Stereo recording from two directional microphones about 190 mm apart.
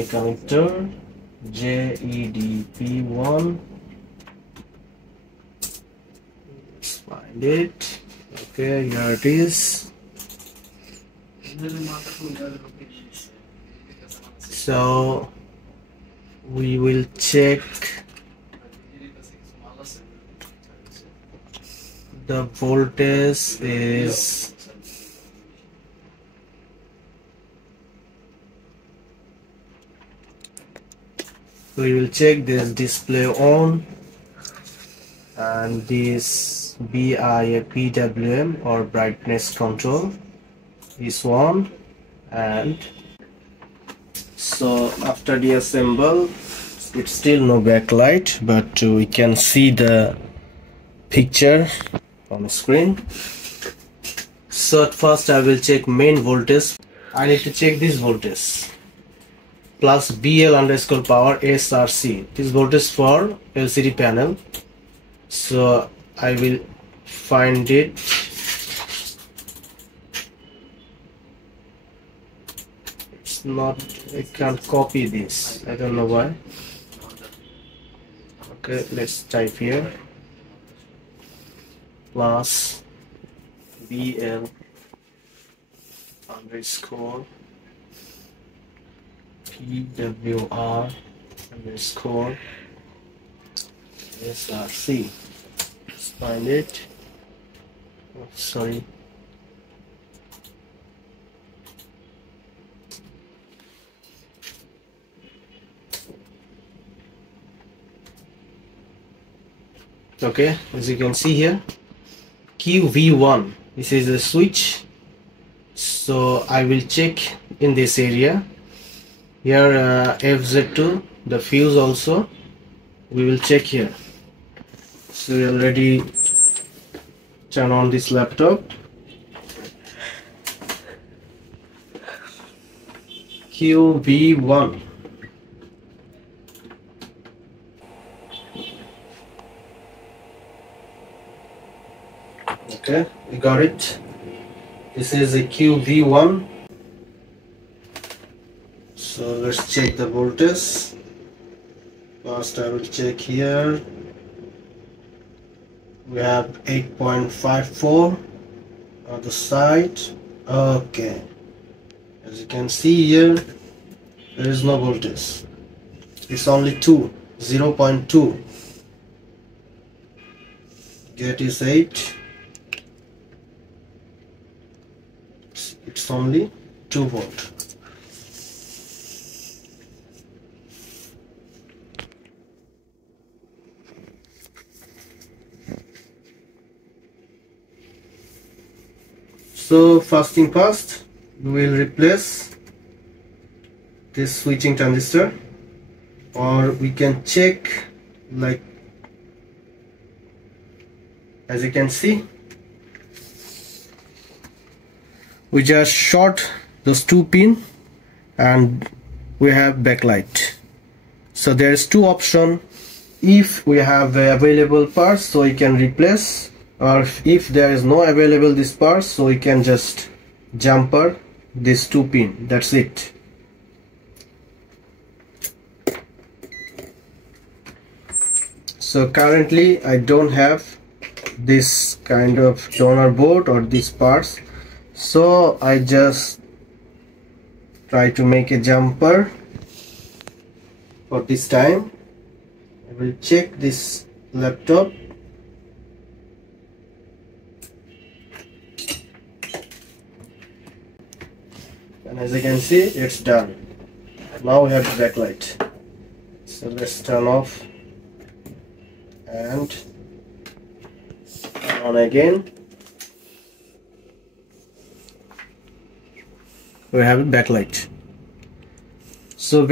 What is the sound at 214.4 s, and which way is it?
Speech, 30° left (ahead or behind).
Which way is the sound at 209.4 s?
70° left (ahead or behind).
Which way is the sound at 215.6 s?
55° left (ahead or behind).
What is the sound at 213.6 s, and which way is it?
Speech, 50° left (ahead or behind).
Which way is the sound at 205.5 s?
70° left (ahead or behind).